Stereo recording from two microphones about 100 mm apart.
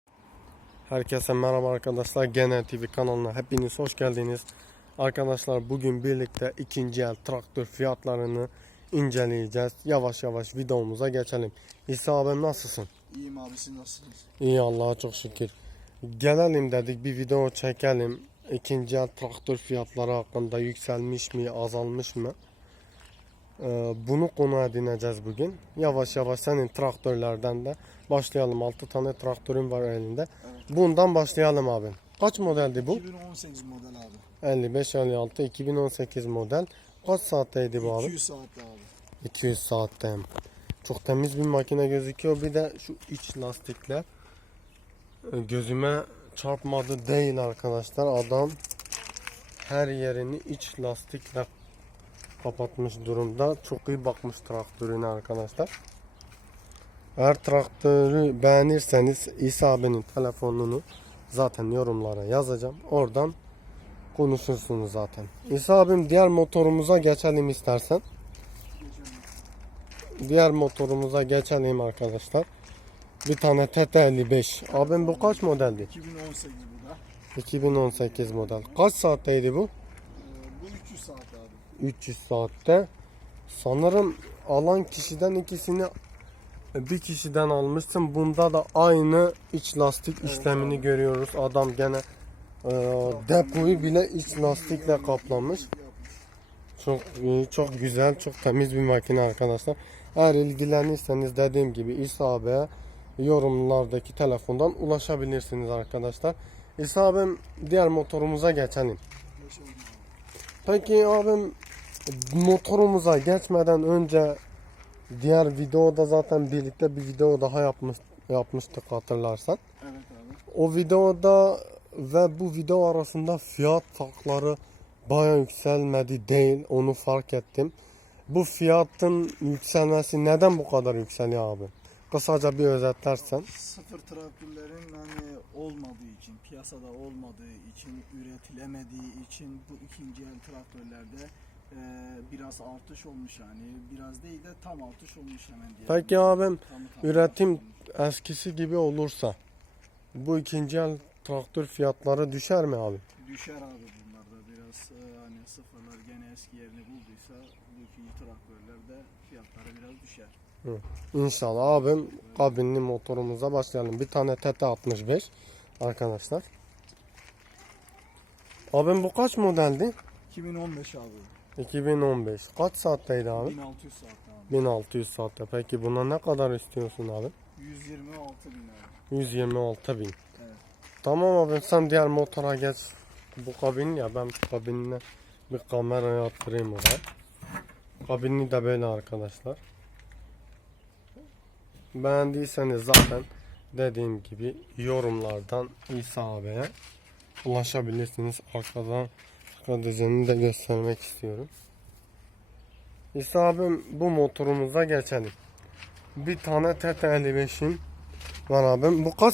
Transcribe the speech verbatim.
Herkese merhaba arkadaşlar. Genel T V kanalına hepiniz hoş geldiniz. Arkadaşlar bugün birlikte ikinci el traktör fiyatlarını inceleyeceğiz. Yavaş yavaş videomuza geçelim. İsa abim nasılsın? İyiyim abi, siz nasılsınız? İyi, Allah'a çok şükür. Gelelim dedik, bir video çekelim. İkinci el traktör fiyatları hakkında yükselmiş mi, azalmış mı? Ee, bunu konu edineceğiz bugün. Yavaş yavaş senin traktörlerden de başlayalım. altı tane traktörüm var elinde. Evet. Bundan başlayalım abi. Kaç modeldi bu? iki bin on sekiz model abi. elli beş elli altı iki bin on sekiz model. Kaç saatteydi bu abi? iki yüz saatte abi. iki yüz saatte. Çok temiz bir makine gözüküyor. Bir de şu iç lastikler gözüme çarpmadı değil arkadaşlar. Adam her yerini iç lastikle kapatmış durumda. Çok iyi bakmış traktörüne arkadaşlar. Eğer traktörü beğenirseniz İsa abinin telefonunu zaten yorumlara yazacağım. Oradan konuşursunuz zaten. İsa abim, diğer motorumuza geçelim istersen. Diğer motorumuza geçelim arkadaşlar. Bir tane T T elli beş. Abim bu kaç modeldi? iki bin on sekiz bu da. iki bin on sekiz model. Kaç saatteydi bu? Bu üç yüz saat abi. üç yüz saatte. Sanırım alan kişiden ikisini bir kişiden almışsın. Bunda da aynı iç lastik evet, işlemini abi görüyoruz. Adam gene e, depoyu bile iç lastikle kaplamış. Çok çok güzel, çok temiz bir makine arkadaşlar. Eğer ilgilenirseniz dediğim gibi İsa abiye yorumlardaki telefondan ulaşabilirsiniz arkadaşlar. İsa abim, diğer motorumuza geçelim. Peki abim, motorumuza geçmeden önce diğer videoda zaten birlikte bir video daha yapmış, yapmıştık hatırlarsan. Evet abi. O videoda ve bu video arasında fiyat farkları bayağı yükselmedi değil, onu fark ettim. Bu fiyatın yükselmesi neden bu kadar yükseliyor abi? Kısaca bir özetlersen. Sıfır traktörlerin hani olmadığı için, piyasada olmadığı için, üretilemediği için bu ikinci el traktörlerde e, biraz artış olmuş yani. Biraz değil de tam artış olmuş hemen diye. Peki abim, tam, tam üretim eskisi gibi olursa bu ikinci el traktör fiyatları düşer mi abi? Düşer abi, bunlarda biraz e, hani sıfırlar gene eski yerini bulduysa bu ikinci traktörlerde fiyatları biraz düşer. Hı. İnşallah abim. Kabinli motorumuza başlayalım. Bir tane T T altmış beş arkadaşlar. Abim bu kaç modeldi? iki bin on beş abi. iki bin on beş. Kaç saatteydi abi? bin altı yüz saatte abi. bin altı yüz saatte. Peki buna ne kadar istiyorsun abi? yüz yirmi altı bin abi. yüz yirmi altı bin. Evet. Tamam abim, sen diğer motora geç. Bu kabin ya, ben kabinine bir kamera attırayım oraya. Kabini de böyle arkadaşlar. Beğendiyseniz zaten dediğim gibi yorumlardan İsa abiye ulaşabilirsiniz. Arkadan arka düzenini de göstermek istiyorum. İsa abim, bu motorumuza geçelim. Bir tane T T elli beş'in var abim. Bu kaç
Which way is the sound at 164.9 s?
60° right (ahead or behind).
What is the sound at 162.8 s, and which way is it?
Speech, 35° right (ahead or behind).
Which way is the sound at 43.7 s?
15° right (ahead or behind).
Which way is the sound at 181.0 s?
30° right (ahead or behind).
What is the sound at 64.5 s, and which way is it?
Speech, 35° right (ahead or behind).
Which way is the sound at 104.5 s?
55° right (ahead or behind).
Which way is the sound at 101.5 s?
65° right (ahead or behind).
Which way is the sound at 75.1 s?
15° right (ahead or behind).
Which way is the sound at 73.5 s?
90° right.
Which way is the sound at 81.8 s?
40° right (ahead or behind).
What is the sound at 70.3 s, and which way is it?
Speech, 60° right (ahead or behind).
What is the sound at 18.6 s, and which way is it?
Speech, 35° right (ahead or behind).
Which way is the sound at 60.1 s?
35° right (ahead or behind).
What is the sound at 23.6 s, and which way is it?
Speech, 25° right (ahead or behind).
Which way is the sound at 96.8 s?
90° right.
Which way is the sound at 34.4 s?
35° right (ahead or behind).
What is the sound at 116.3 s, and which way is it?
Speech, 35° right (ahead or behind).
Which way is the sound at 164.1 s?
50° right (ahead or behind).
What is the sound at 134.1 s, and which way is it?
Speech, 15° left (ahead or behind).